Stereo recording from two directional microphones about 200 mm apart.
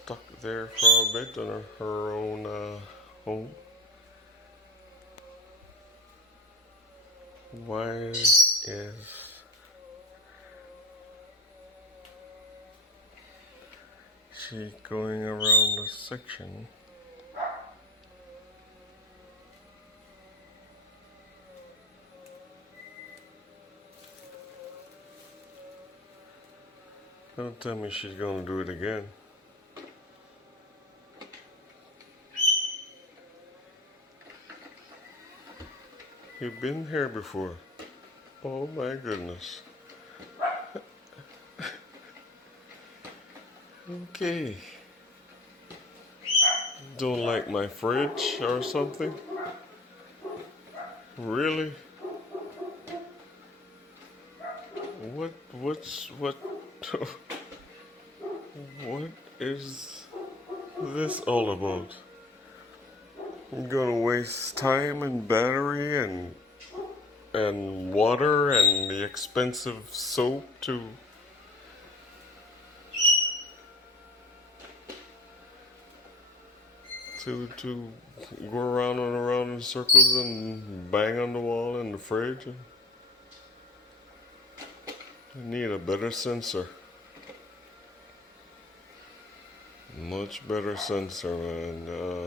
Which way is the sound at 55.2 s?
Centre (ahead or behind).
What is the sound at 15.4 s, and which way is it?
Speech, 10° left (ahead or behind).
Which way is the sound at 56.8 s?
Centre (ahead or behind).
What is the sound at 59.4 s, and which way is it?
Speech, centre (ahead or behind).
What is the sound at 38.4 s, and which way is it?
Speech, 5° left (ahead or behind).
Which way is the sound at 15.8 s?
25° left (ahead or behind).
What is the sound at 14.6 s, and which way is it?
Speech, 10° right (ahead or behind).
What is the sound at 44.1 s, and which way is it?
Speech, centre (ahead or behind).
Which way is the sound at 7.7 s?
5° right (ahead or behind).